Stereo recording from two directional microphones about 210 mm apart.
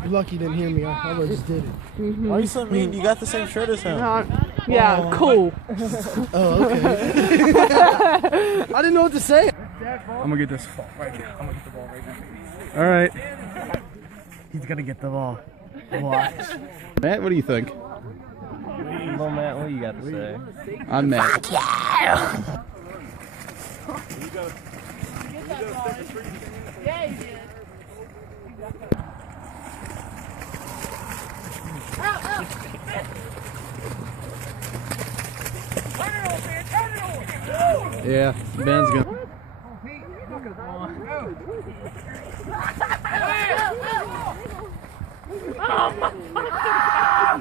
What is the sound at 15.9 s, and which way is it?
Speech, 65° right (ahead or behind).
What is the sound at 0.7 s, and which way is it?
Speech, 65° right (ahead or behind).